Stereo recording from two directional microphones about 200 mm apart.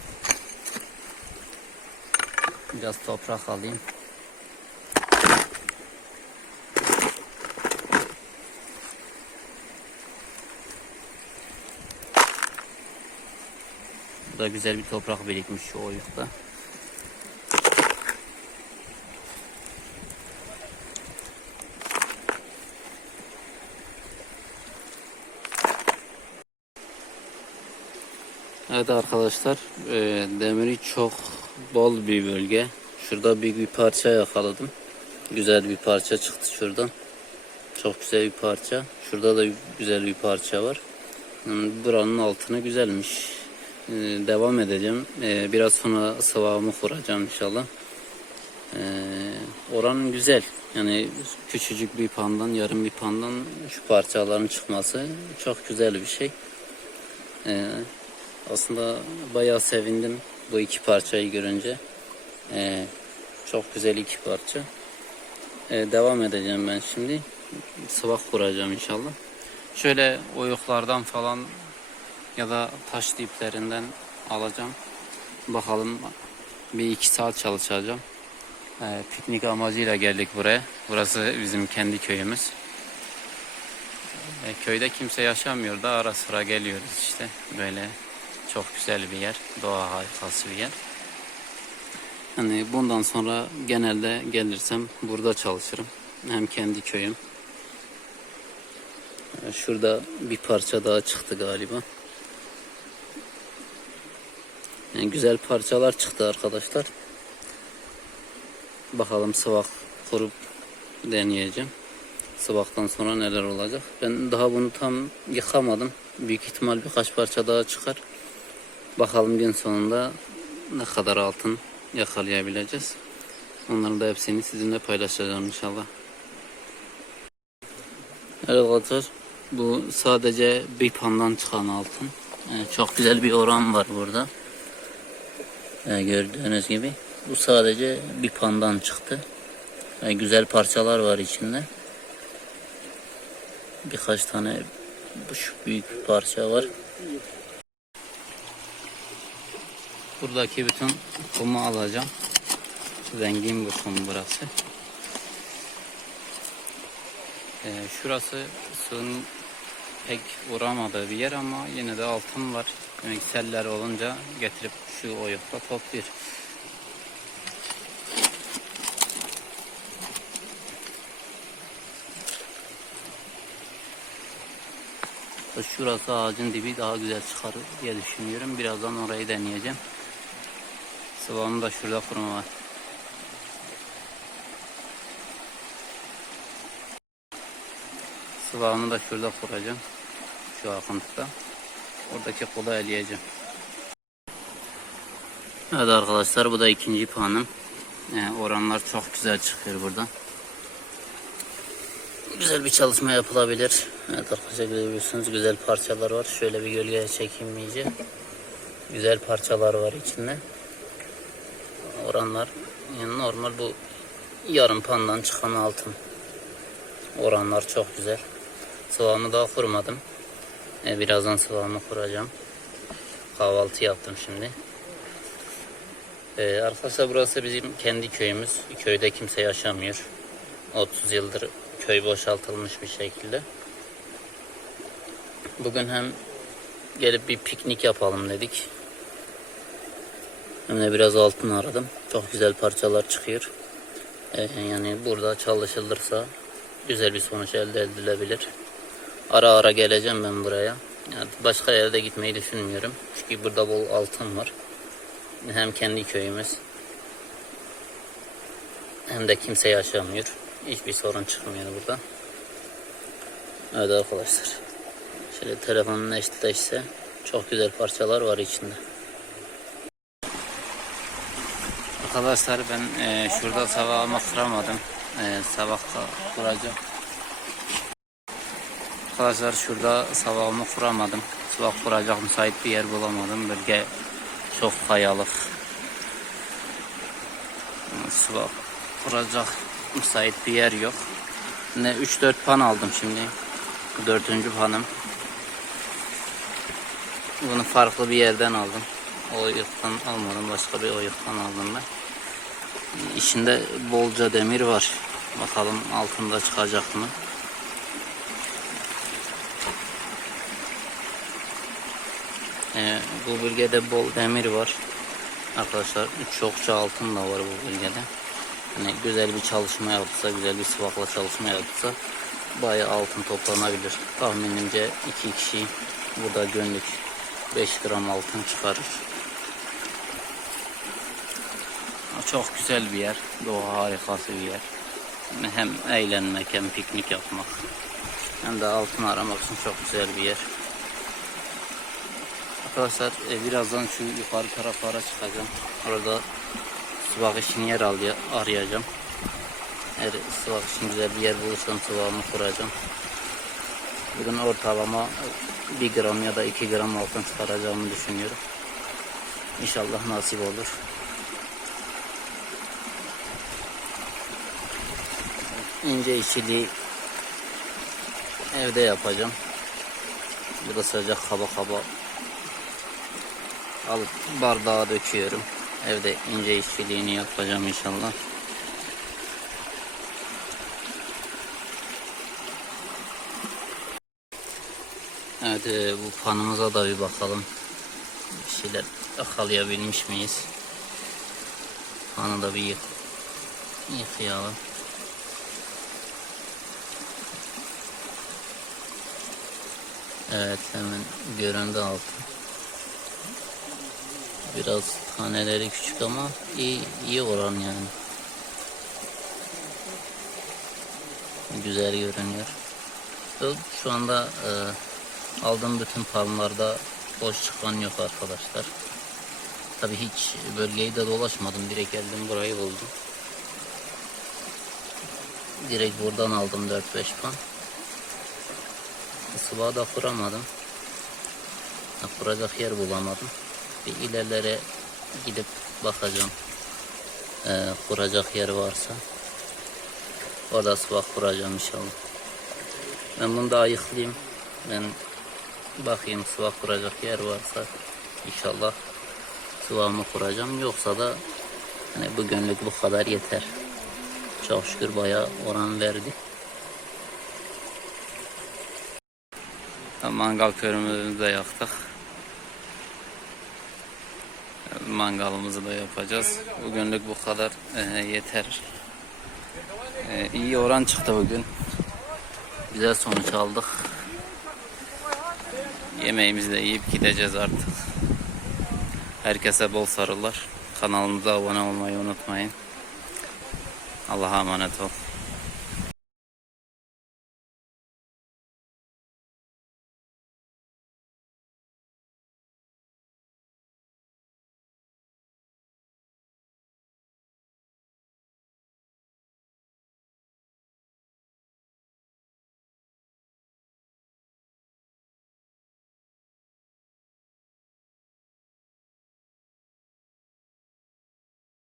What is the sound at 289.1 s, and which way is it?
Speech, 15° left (ahead or behind).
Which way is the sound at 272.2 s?
Centre (ahead or behind).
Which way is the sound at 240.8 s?
35° right (ahead or behind).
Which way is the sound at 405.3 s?
Centre (ahead or behind).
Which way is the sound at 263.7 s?
25° right (ahead or behind).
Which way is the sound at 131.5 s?
25° left (ahead or behind).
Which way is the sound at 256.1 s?
10° left (ahead or behind).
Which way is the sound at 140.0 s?
Centre (ahead or behind).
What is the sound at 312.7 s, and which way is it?
Pour, 10° left (ahead or behind).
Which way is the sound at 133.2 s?
5° left (ahead or behind).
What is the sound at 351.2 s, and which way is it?
Speech, 10° left (ahead or behind).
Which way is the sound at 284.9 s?
5° left (ahead or behind).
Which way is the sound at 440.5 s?
5° left (ahead or behind).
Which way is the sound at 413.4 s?
Centre (ahead or behind).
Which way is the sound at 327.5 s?
20° left (ahead or behind).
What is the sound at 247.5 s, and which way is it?
Speech, 5° left (ahead or behind).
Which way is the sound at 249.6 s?
Centre (ahead or behind).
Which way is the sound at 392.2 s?
10° left (ahead or behind).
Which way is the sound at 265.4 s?
Centre (ahead or behind).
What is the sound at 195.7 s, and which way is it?
Speech, 5° left (ahead or behind).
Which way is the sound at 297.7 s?
Centre (ahead or behind).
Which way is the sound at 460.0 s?
Centre (ahead or behind).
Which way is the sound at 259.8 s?
35° right (ahead or behind).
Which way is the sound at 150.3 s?
Centre (ahead or behind).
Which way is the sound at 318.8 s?
20° left (ahead or behind).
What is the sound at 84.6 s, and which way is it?
Speech, 5° left (ahead or behind).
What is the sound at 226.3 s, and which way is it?
Speech, 5° left (ahead or behind).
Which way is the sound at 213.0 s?
5° left (ahead or behind).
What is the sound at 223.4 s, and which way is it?
Speech, 5° left (ahead or behind).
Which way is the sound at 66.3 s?
65° right (ahead or behind).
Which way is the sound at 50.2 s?
10° left (ahead or behind).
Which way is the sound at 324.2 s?
15° left (ahead or behind).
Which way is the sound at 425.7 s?
5° left (ahead or behind).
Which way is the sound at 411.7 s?
Centre (ahead or behind).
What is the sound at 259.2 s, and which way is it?
Speech, 5° left (ahead or behind).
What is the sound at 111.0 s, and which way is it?
Speech, centre (ahead or behind).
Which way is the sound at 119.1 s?
5° left (ahead or behind).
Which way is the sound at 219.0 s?
5° left (ahead or behind).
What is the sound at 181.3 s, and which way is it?
Speech, centre (ahead or behind).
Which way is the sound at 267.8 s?
25° right (ahead or behind).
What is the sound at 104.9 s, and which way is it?
Speech, 5° left (ahead or behind).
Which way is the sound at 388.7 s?
5° left (ahead or behind).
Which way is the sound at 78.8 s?
15° left (ahead or behind).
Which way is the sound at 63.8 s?
40° right (ahead or behind).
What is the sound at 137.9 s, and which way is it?
Speech, 35° right (ahead or behind).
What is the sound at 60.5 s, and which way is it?
Speech, centre (ahead or behind).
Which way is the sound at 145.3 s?
Centre (ahead or behind).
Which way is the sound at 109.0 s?
10° left (ahead or behind).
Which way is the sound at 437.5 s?
Centre (ahead or behind).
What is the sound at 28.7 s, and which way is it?
Speech, 5° left (ahead or behind).